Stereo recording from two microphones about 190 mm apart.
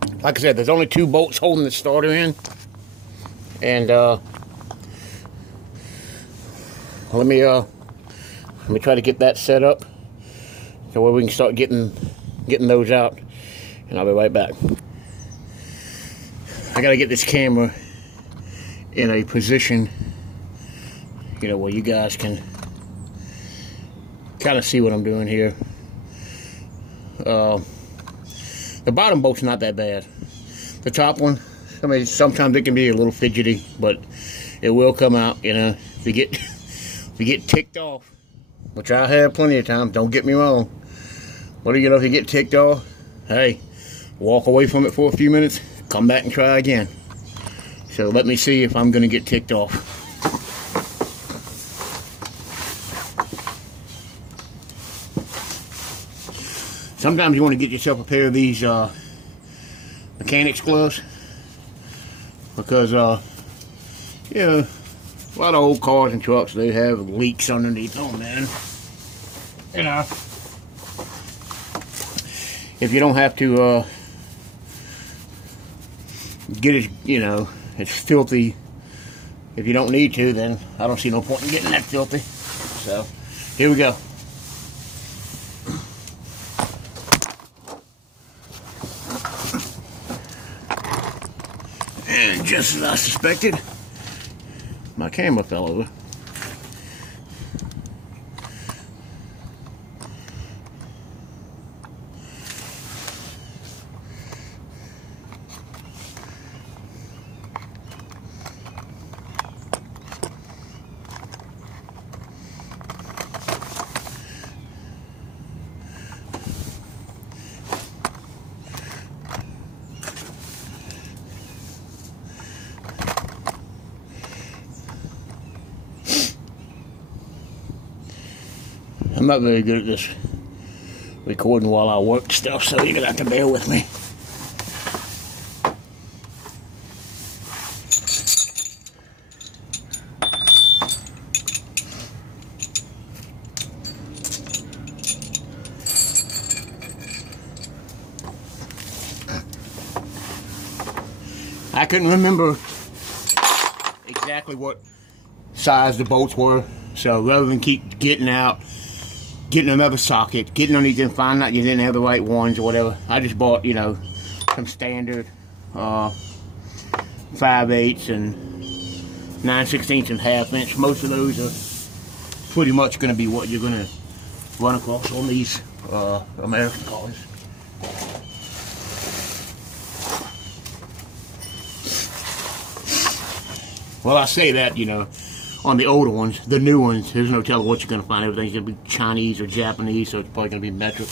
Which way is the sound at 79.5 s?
30° left (ahead or behind).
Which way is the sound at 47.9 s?
45° left (ahead or behind).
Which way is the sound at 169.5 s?
25° left (ahead or behind).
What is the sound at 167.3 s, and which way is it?
Speech, 20° left (ahead or behind).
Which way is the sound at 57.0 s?
35° left (ahead or behind).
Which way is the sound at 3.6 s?
40° right (ahead or behind).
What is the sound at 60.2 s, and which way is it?
Speech, 40° left (ahead or behind).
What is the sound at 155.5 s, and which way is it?
Speech, 25° left (ahead or behind).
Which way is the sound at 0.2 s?
55° right (ahead or behind).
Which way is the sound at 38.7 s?
60° left (ahead or behind).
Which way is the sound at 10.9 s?
45° right (ahead or behind).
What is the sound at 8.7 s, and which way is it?
Speech, 45° right (ahead or behind).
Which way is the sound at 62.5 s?
30° left (ahead or behind).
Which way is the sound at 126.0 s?
40° left (ahead or behind).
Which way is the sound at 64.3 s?
40° left (ahead or behind).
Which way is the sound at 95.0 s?
45° left (ahead or behind).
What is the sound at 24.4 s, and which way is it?
Speech, 50° left (ahead or behind).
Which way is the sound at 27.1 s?
50° left (ahead or behind).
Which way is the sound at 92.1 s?
45° left (ahead or behind).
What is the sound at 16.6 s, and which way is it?
Speech, 50° left (ahead or behind).